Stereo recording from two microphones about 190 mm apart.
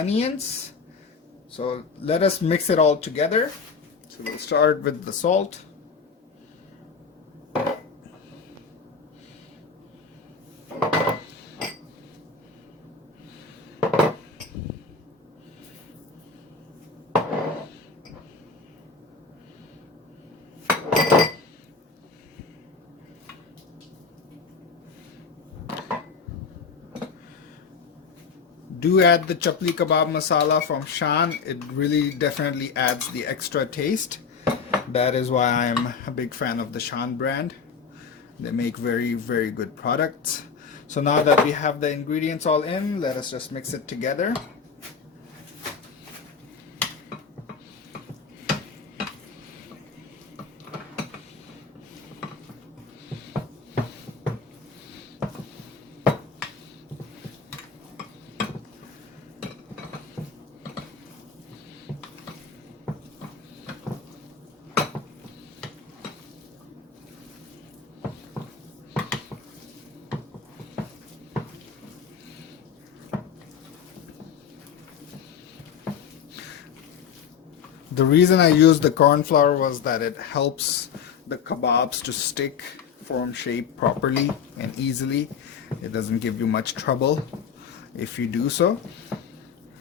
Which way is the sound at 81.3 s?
60° left (ahead or behind).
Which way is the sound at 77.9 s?
65° left (ahead or behind).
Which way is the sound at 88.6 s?
70° left (ahead or behind).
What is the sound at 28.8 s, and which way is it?
Speech, 60° left (ahead or behind).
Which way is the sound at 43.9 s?
40° left (ahead or behind).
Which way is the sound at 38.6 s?
60° left (ahead or behind).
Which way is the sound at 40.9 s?
40° left (ahead or behind).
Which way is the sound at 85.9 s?
65° left (ahead or behind).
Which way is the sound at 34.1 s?
40° left (ahead or behind).